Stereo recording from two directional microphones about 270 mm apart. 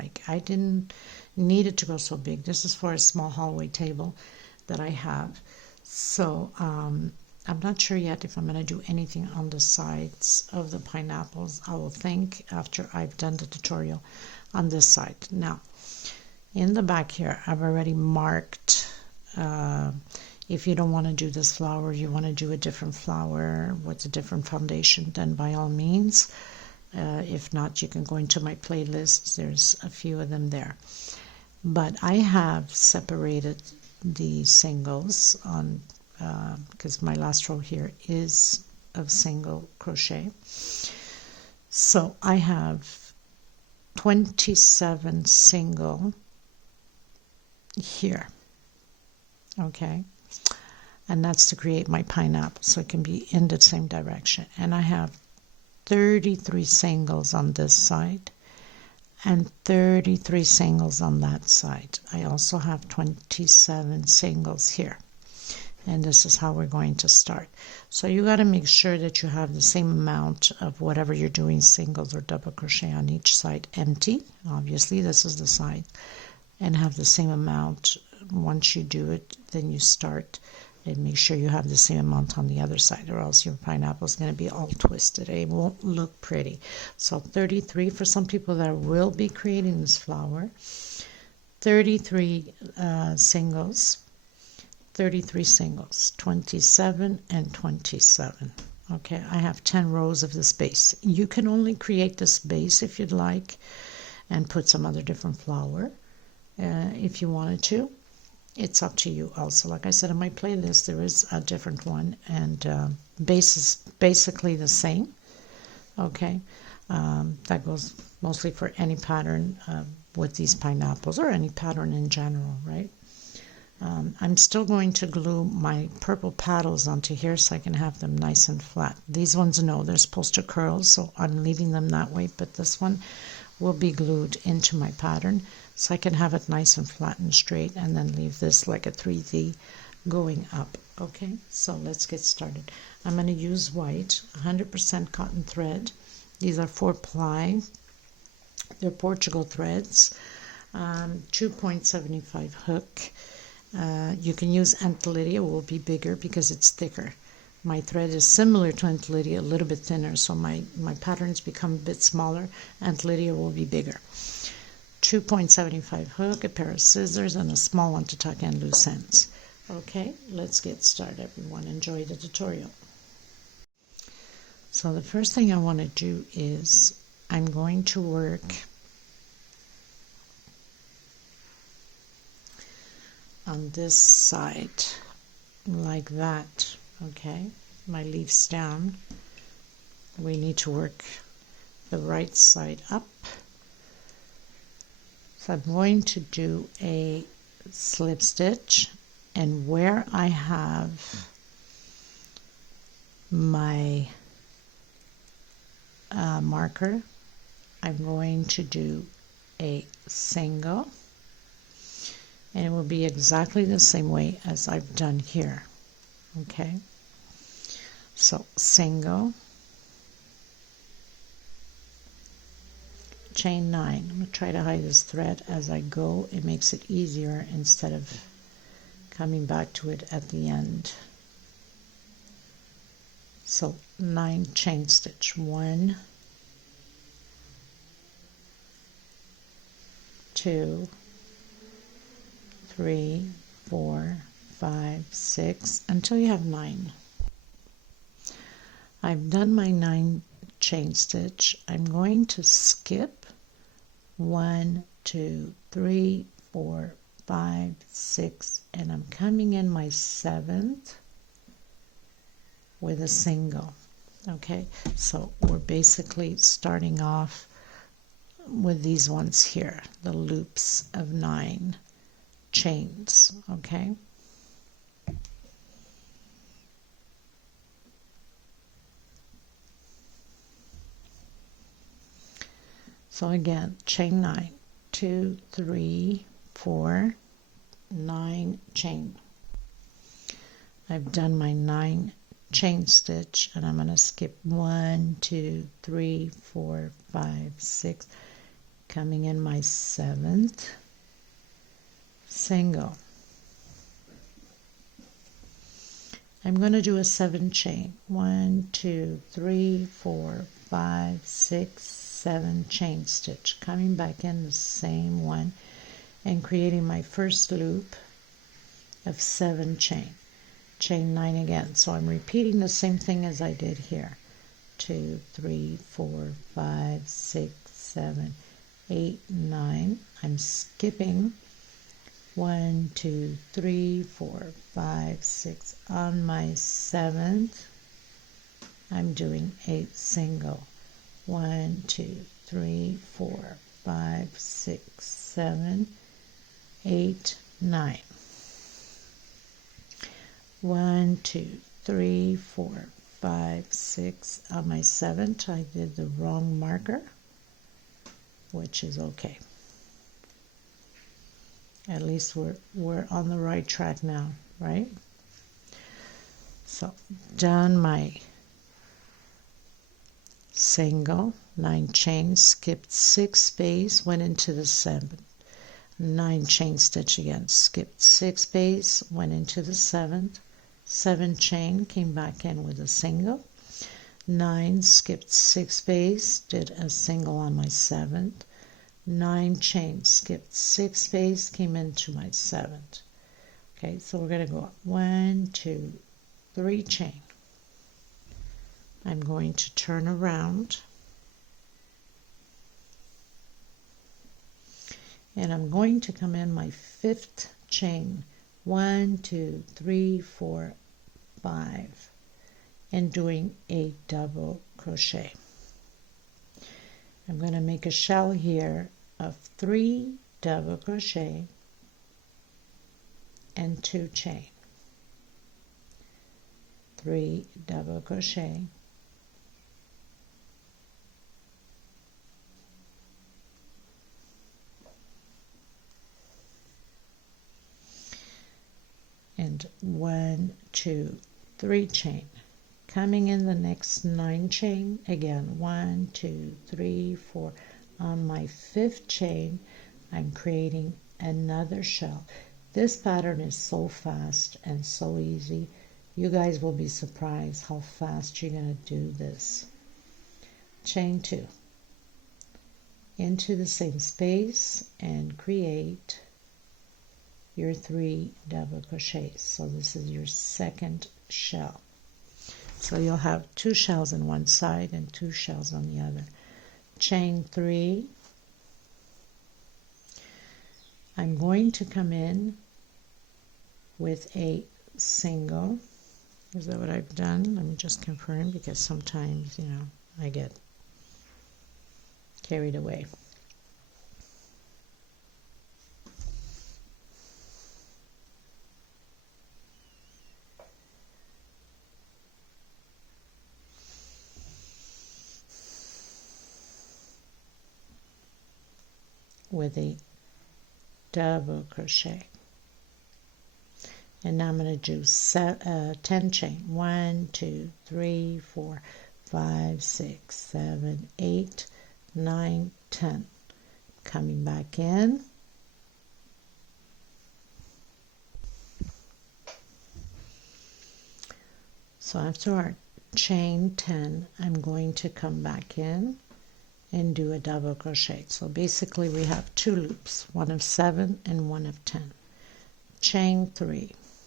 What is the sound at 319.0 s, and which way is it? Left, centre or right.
Speech, right.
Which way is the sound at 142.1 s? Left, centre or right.
Right.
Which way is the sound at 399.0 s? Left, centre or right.
Right.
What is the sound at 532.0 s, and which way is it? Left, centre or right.
A woman's voice, right.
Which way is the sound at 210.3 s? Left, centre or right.
Right.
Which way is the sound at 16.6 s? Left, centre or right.
Right.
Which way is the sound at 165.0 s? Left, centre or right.
Right.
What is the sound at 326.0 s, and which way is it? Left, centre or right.
Speech, right.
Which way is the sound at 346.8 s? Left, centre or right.
Right.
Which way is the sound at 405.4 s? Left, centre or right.
Right.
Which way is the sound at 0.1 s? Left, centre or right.
Right.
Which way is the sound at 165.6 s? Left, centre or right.
Right.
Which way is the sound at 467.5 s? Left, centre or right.
Right.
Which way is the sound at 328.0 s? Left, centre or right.
Right.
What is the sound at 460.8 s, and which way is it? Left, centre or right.
Speech, right.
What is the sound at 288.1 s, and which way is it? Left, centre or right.
Speech, right.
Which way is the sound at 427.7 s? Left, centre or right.
Right.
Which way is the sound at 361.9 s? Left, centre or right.
Right.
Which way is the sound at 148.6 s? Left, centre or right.
Right.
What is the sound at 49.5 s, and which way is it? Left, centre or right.
Speech, right.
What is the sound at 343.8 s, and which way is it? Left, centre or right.
Speech, right.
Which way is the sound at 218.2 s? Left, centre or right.
Right.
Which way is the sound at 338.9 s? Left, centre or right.
Right.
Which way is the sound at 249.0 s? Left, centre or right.
Right.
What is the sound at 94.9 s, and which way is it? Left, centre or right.
Speech, right.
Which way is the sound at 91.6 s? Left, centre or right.
Right.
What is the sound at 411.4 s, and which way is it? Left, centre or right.
Speech, right.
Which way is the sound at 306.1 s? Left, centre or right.
Right.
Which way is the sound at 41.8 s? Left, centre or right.
Right.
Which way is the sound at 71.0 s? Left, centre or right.
Right.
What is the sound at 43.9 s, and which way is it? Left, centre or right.
Speech, right.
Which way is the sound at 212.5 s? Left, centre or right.
Right.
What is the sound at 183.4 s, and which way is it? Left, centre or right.
A woman's voice, right.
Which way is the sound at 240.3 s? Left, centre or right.
Right.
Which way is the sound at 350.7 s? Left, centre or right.
Right.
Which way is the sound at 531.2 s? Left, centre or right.
Right.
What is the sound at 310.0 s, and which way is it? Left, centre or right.
Speech, right.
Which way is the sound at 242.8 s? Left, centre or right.
Right.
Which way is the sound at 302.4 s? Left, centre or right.
Right.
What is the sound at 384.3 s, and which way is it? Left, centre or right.
Speech, right.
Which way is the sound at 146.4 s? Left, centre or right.
Right.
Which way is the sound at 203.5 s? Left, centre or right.
Right.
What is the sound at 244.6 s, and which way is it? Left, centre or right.
Speech, right.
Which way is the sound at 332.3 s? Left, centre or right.
Right.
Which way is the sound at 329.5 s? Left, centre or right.
Right.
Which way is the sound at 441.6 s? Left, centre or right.
Right.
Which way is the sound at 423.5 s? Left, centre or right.
Right.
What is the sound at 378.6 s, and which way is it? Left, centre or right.
Speech, right.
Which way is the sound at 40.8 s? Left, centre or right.
Right.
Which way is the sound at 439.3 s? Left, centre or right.
Right.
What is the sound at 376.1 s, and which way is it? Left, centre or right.
Speech, right.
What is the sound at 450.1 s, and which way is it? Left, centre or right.
Speech, right.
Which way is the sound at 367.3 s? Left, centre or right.
Right.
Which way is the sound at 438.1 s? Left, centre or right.
Right.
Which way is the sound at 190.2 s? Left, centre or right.
Right.